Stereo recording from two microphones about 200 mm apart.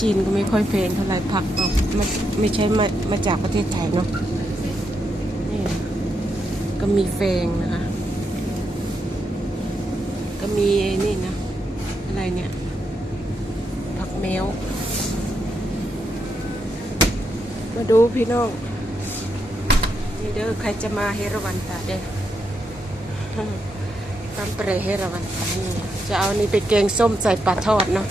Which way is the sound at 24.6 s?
5° right (ahead or behind).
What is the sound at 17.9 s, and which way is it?
Speech, 15° left (ahead or behind).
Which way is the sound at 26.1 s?
5° right (ahead or behind).